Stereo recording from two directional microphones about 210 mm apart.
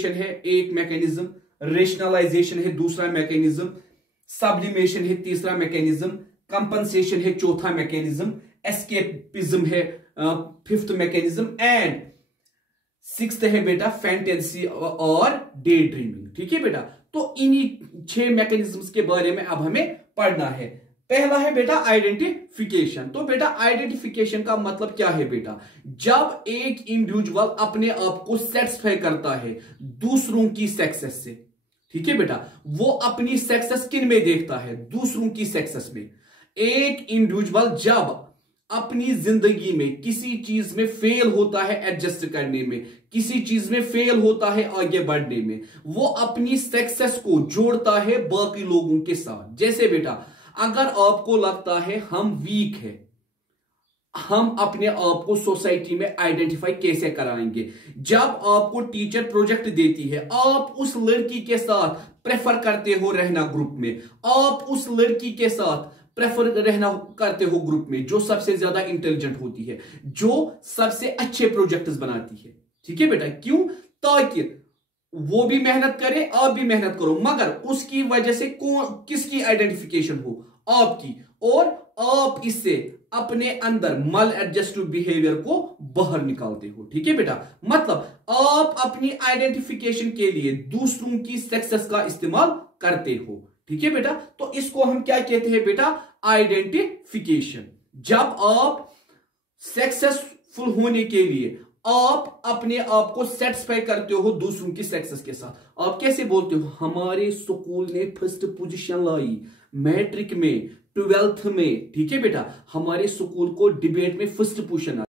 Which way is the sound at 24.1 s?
20° right (ahead or behind).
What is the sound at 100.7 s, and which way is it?
Speech, 20° right (ahead or behind).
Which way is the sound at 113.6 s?
25° right (ahead or behind).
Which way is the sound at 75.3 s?
20° right (ahead or behind).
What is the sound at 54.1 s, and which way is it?
Speech, 20° right (ahead or behind).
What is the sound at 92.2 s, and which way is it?
Speech, 20° right (ahead or behind).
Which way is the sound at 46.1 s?
20° right (ahead or behind).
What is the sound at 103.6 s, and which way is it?
Speech, 20° right (ahead or behind).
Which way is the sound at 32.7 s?
20° right (ahead or behind).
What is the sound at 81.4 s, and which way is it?
Speech, 20° right (ahead or behind).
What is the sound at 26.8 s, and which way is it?
Speech, 20° right (ahead or behind).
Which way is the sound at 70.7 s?
20° right (ahead or behind).